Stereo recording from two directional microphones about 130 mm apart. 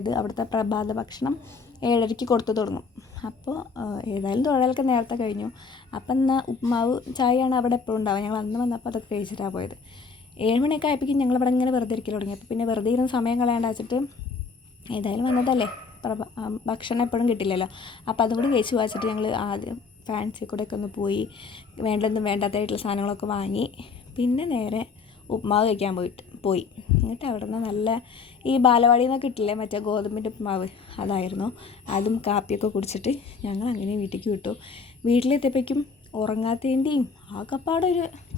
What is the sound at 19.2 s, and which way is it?
A woman's voice, 40° left (ahead or behind).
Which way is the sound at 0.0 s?
30° left (ahead or behind).